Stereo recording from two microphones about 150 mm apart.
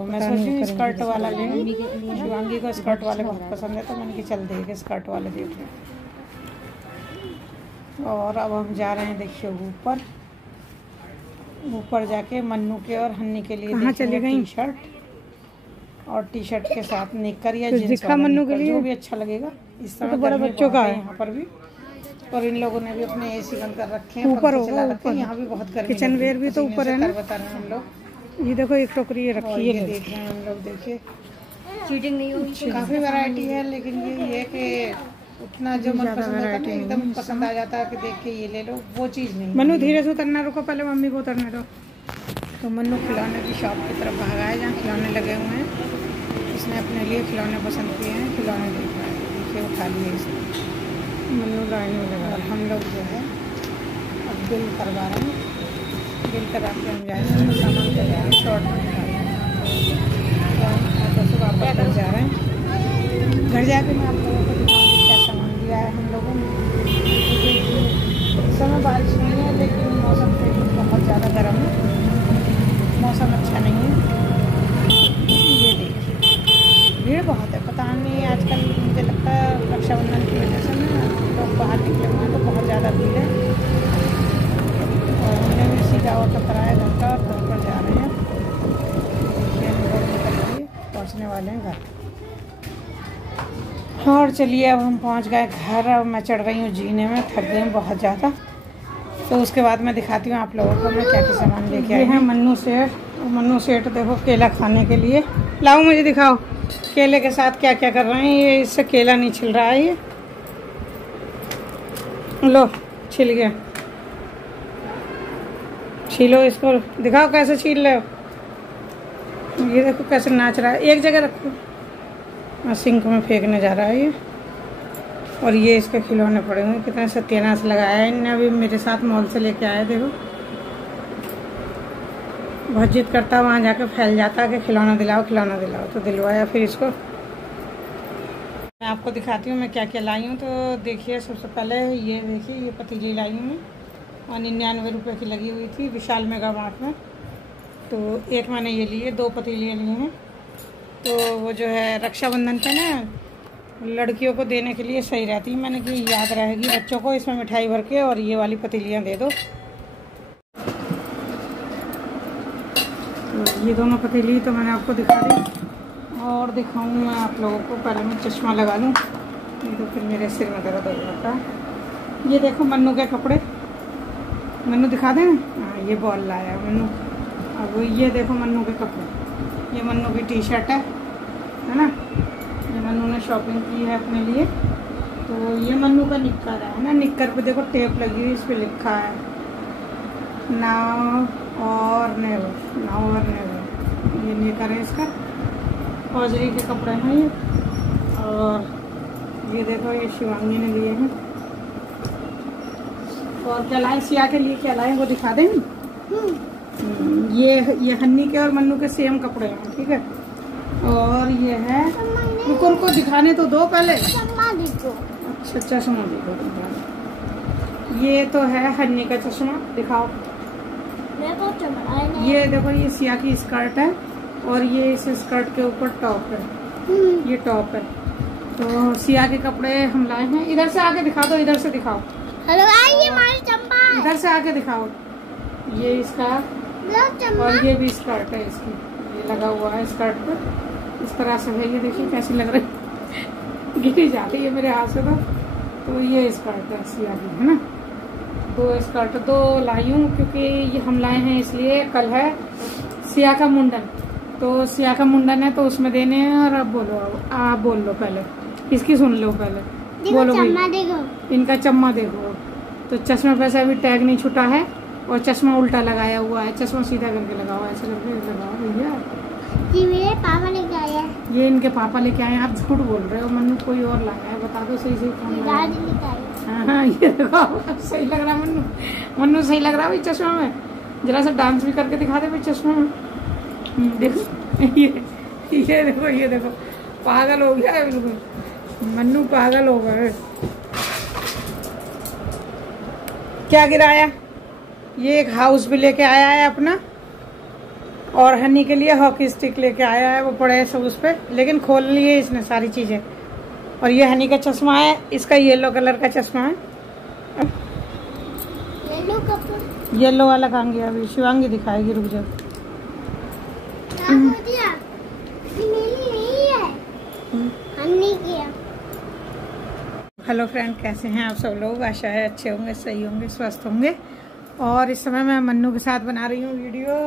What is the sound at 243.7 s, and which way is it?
A woman's voice, 10° right (ahead or behind).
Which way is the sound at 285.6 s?
90° right.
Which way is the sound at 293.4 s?
15° right (ahead or behind).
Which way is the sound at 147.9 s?
15° left (ahead or behind).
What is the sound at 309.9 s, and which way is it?
A woman's voice, 10° left (ahead or behind).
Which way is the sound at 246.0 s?
15° right (ahead or behind).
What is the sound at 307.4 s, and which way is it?
A woman's voice, centre (ahead or behind).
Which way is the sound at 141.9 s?
30° left (ahead or behind).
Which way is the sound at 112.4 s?
5° right (ahead or behind).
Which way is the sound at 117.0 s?
10° right (ahead or behind).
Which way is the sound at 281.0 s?
5° right (ahead or behind).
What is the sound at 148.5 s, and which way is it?
Cutlery, centre (ahead or behind).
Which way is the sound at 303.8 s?
5° right (ahead or behind).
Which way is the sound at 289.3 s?
90° right.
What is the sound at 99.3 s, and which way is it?
A woman's voice, centre (ahead or behind).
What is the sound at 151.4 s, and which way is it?
Cutlery, centre (ahead or behind).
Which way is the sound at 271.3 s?
20° right (ahead or behind).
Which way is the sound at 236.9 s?
70° right (ahead or behind).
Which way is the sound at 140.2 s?
Centre (ahead or behind).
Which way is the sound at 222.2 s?
10° right (ahead or behind).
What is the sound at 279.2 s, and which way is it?
A woman's voice, 5° right (ahead or behind).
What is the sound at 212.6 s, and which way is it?
Speech, 35° right (ahead or behind).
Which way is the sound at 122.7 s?
5° right (ahead or behind).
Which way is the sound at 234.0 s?
20° right (ahead or behind).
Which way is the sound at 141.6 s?
20° left (ahead or behind).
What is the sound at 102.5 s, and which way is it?
Speech, 15° right (ahead or behind).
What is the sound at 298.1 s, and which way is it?
A woman's voice, 10° right (ahead or behind).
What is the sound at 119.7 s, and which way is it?
A woman's voice, 5° right (ahead or behind).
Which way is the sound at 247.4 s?
15° right (ahead or behind).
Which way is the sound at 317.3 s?
40° right (ahead or behind).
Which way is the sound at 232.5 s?
90° right.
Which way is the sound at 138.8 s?
Centre (ahead or behind).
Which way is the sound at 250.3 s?
15° right (ahead or behind).